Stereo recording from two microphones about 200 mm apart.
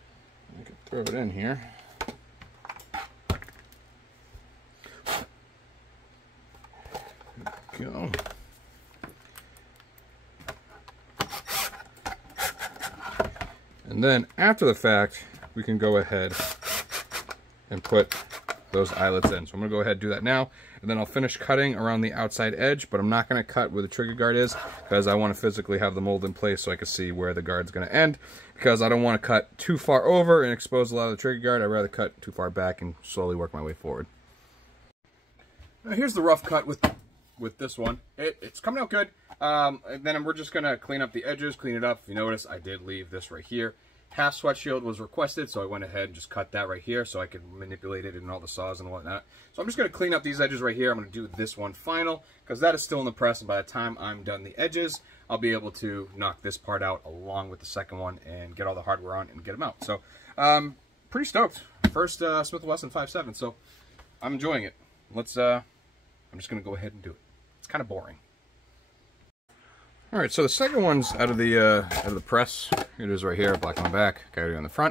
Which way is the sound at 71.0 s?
5° left (ahead or behind).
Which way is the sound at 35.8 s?
15° right (ahead or behind).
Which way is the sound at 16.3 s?
5° right (ahead or behind).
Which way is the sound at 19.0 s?
10° right (ahead or behind).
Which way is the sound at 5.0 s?
25° right (ahead or behind).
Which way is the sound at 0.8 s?
25° right (ahead or behind).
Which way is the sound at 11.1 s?
Centre (ahead or behind).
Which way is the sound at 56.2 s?
15° right (ahead or behind).